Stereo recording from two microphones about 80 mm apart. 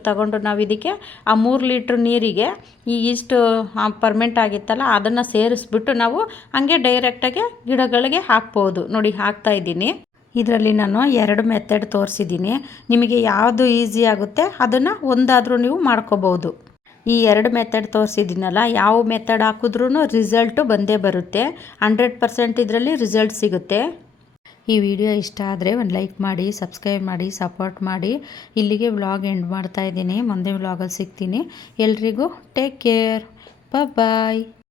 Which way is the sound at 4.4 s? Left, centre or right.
Left.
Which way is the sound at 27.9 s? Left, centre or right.
Left.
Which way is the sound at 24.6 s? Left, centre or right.
Left.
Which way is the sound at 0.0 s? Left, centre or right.
Left.